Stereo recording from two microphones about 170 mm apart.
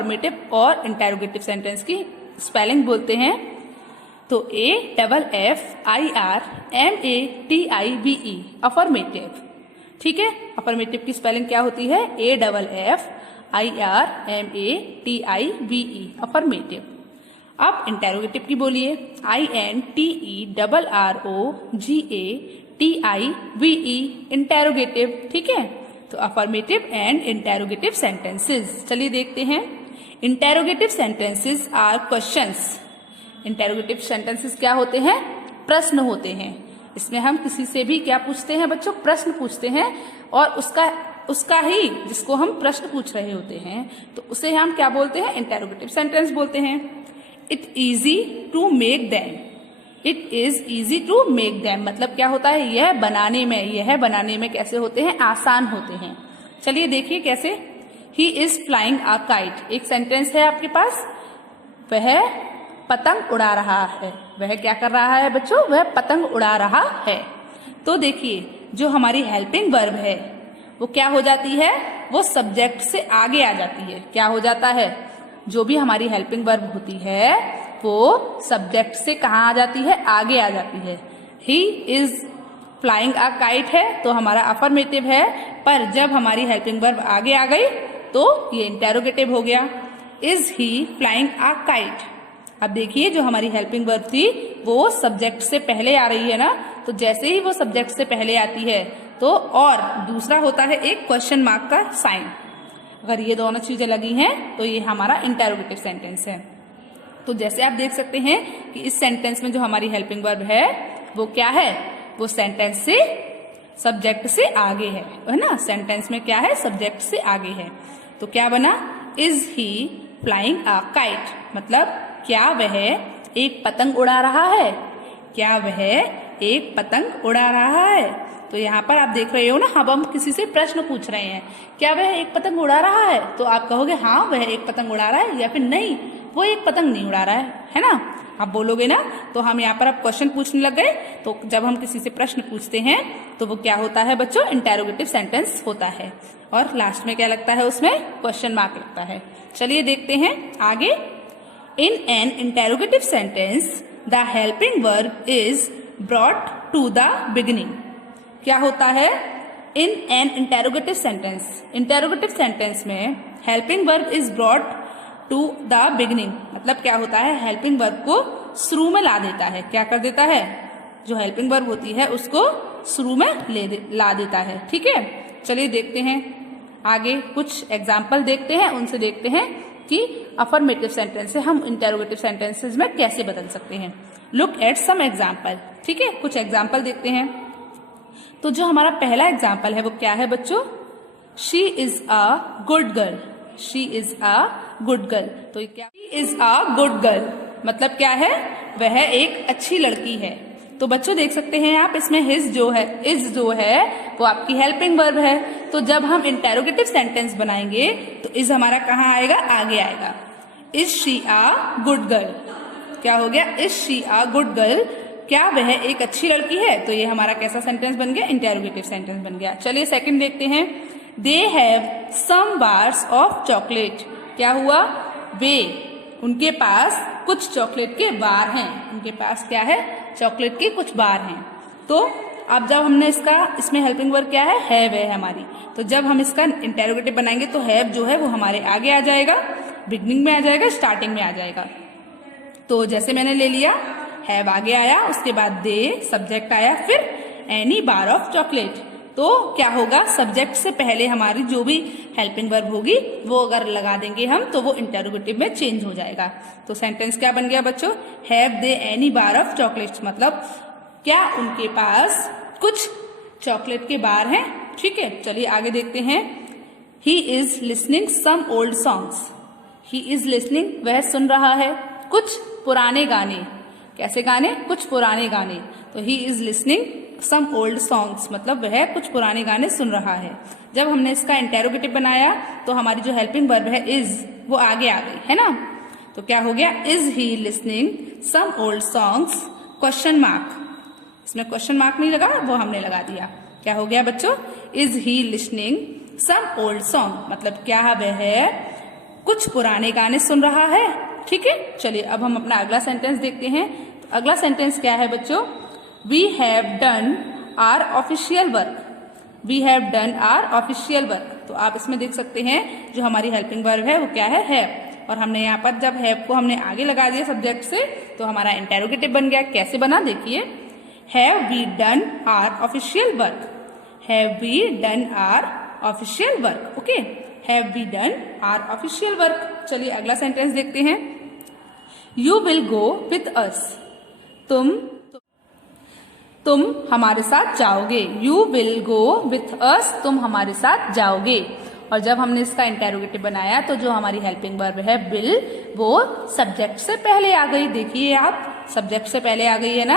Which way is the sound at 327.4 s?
40° left (ahead or behind).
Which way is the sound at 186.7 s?
35° left (ahead or behind).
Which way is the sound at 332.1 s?
30° left (ahead or behind).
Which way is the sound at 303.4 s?
35° left (ahead or behind).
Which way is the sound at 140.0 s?
45° left (ahead or behind).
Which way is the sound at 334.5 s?
30° left (ahead or behind).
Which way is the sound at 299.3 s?
50° left (ahead or behind).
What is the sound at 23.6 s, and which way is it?
A woman's voice, 35° left (ahead or behind).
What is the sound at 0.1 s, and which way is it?
A woman's voice, 35° left (ahead or behind).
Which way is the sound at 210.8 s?
45° left (ahead or behind).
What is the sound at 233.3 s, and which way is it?
A man's voice, 40° left (ahead or behind).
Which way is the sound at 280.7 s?
40° left (ahead or behind).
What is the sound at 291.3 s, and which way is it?
A woman's voice, 45° left (ahead or behind).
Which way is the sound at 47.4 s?
40° left (ahead or behind).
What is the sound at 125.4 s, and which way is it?
A woman's voice, 45° left (ahead or behind).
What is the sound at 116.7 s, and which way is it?
A woman's voice, 40° left (ahead or behind).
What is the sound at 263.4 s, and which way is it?
A woman's voice, 45° left (ahead or behind).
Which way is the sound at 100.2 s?
50° left (ahead or behind).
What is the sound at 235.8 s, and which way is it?
A woman's voice, 45° left (ahead or behind).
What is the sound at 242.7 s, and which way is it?
A woman's voice, 45° left (ahead or behind).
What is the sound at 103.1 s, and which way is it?
A woman's voice, 35° left (ahead or behind).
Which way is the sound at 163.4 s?
40° left (ahead or behind).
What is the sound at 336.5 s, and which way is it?
A woman's voice, 30° left (ahead or behind).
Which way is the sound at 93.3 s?
40° left (ahead or behind).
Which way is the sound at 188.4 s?
40° left (ahead or behind).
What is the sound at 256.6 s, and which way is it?
A woman's voice, 45° left (ahead or behind).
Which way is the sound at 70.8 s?
35° left (ahead or behind).